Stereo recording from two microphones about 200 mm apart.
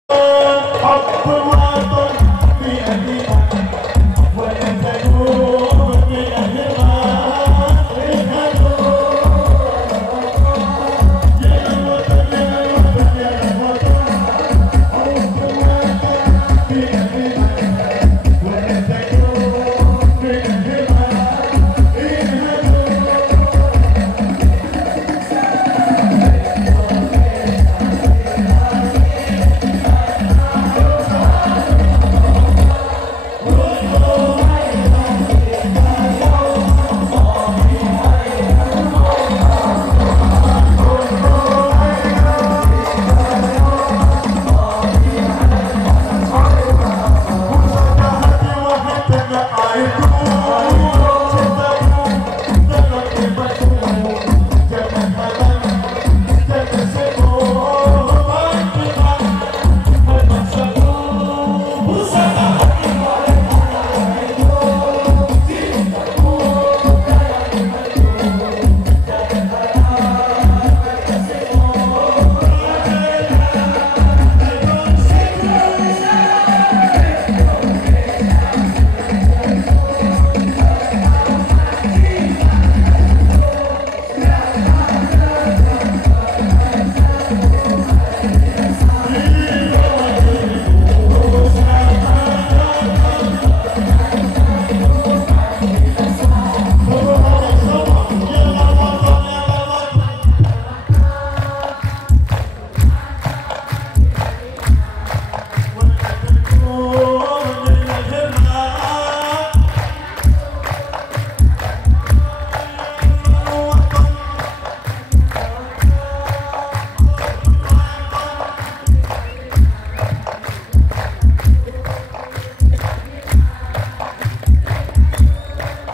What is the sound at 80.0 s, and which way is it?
Music, 50° right (ahead or behind).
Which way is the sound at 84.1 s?
50° right (ahead or behind).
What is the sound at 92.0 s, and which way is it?
Music, 50° right (ahead or behind).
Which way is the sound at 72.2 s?
55° right (ahead or behind).